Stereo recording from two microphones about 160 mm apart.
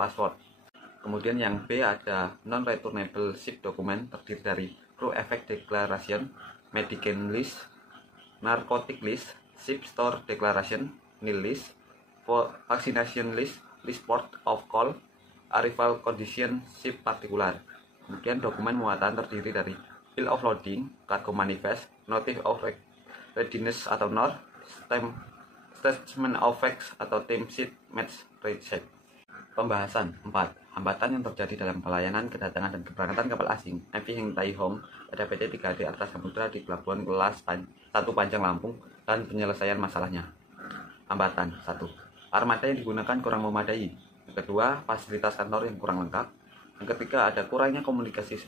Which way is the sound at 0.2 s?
30° right (ahead or behind).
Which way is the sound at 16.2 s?
35° right (ahead or behind).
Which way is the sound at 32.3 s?
35° right (ahead or behind).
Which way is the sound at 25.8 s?
35° right (ahead or behind).